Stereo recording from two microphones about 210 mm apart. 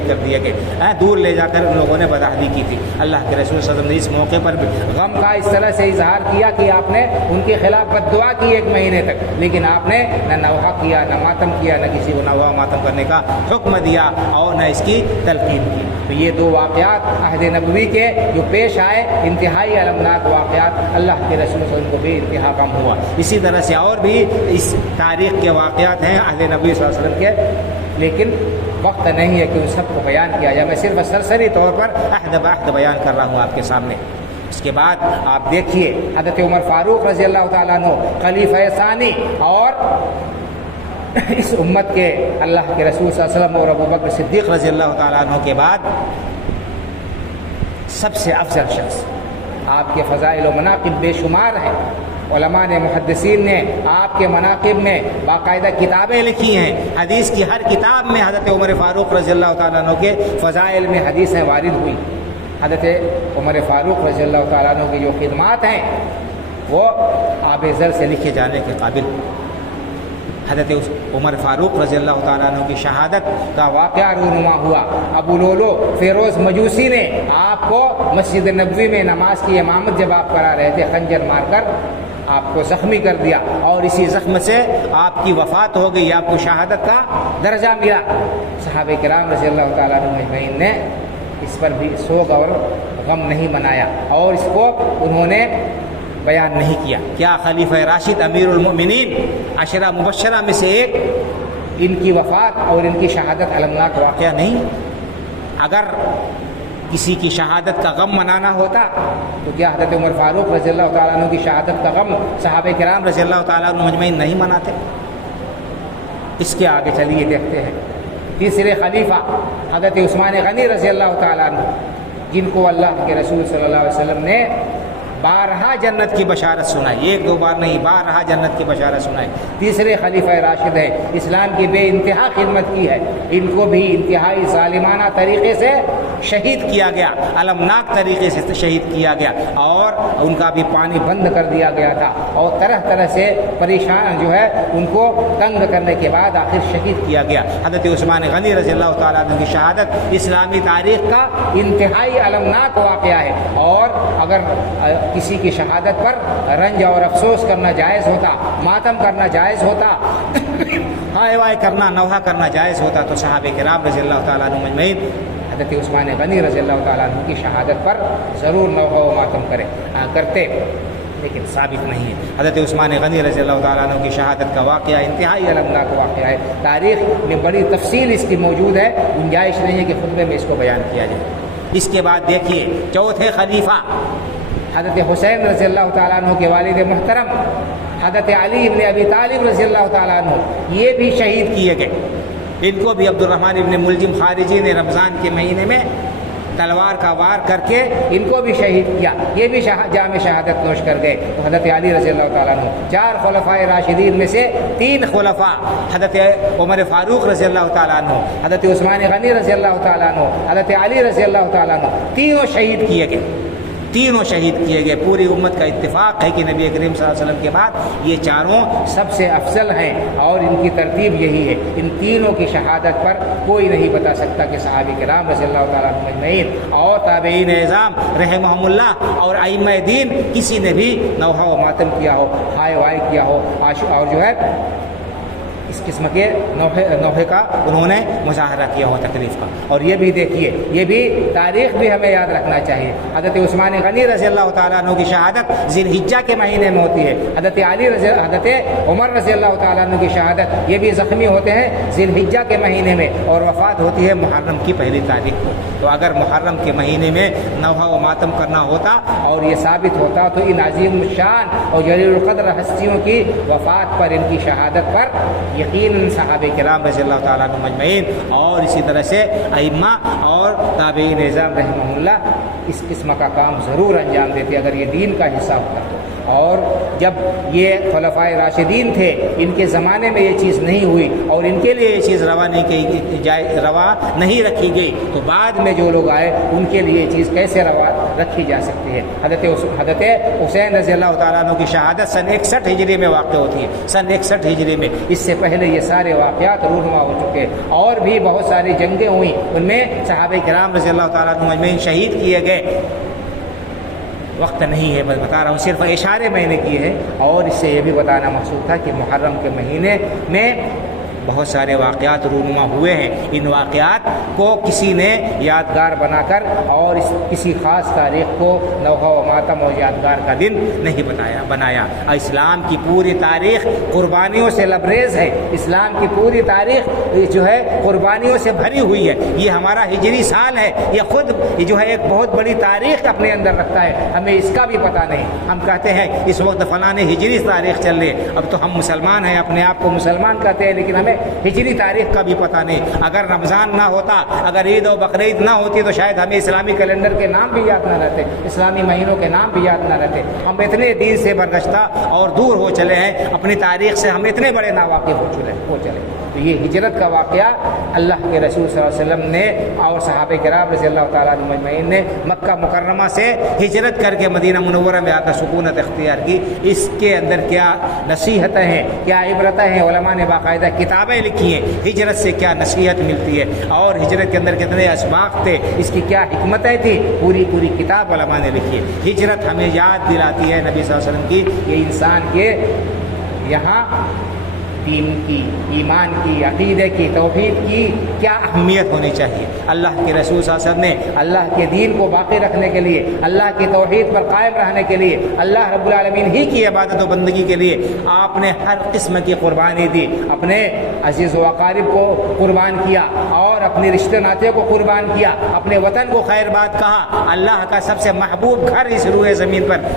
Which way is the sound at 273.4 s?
55° right (ahead or behind).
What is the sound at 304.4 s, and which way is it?
Speech, 65° right (ahead or behind).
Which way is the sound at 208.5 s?
50° right (ahead or behind).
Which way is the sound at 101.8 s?
55° right (ahead or behind).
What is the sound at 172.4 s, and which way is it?
A woman's voice, 65° right (ahead or behind).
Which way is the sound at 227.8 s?
65° right (ahead or behind).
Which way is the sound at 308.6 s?
55° right (ahead or behind).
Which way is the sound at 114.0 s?
65° right (ahead or behind).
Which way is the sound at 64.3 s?
50° right (ahead or behind).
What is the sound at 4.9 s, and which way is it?
A man's voice, 55° right (ahead or behind).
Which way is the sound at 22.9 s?
65° right (ahead or behind).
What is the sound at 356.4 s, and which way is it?
A man's voice, 55° right (ahead or behind).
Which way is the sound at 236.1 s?
55° right (ahead or behind).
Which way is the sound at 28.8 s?
55° right (ahead or behind).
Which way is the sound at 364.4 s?
65° right (ahead or behind).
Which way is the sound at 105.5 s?
70° right (ahead or behind).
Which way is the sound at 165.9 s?
55° right (ahead or behind).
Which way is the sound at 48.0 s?
60° right (ahead or behind).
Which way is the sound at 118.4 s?
55° right (ahead or behind).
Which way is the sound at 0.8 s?
65° right (ahead or behind).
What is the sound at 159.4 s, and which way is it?
A woman's voice, 55° right (ahead or behind).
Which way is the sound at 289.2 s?
55° right (ahead or behind).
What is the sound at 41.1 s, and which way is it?
A man's voice, 50° right (ahead or behind).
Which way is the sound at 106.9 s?
65° right (ahead or behind).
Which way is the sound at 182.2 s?
70° right (ahead or behind).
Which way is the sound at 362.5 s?
60° right (ahead or behind).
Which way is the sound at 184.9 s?
55° right (ahead or behind).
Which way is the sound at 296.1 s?
55° right (ahead or behind).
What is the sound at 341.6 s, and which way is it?
A man's voice, 60° right (ahead or behind).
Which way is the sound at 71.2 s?
70° right (ahead or behind).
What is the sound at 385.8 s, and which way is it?
A man's voice, 55° right (ahead or behind).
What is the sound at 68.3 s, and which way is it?
A man's voice, 65° right (ahead or behind).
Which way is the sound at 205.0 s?
65° right (ahead or behind).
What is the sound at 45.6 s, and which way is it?
A man's voice, 65° right (ahead or behind).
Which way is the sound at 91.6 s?
50° right (ahead or behind).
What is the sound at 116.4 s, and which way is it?
A man's voice, 65° right (ahead or behind).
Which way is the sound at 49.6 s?
55° right (ahead or behind).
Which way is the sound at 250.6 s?
55° right (ahead or behind).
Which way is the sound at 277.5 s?
55° right (ahead or behind).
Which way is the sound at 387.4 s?
60° right (ahead or behind).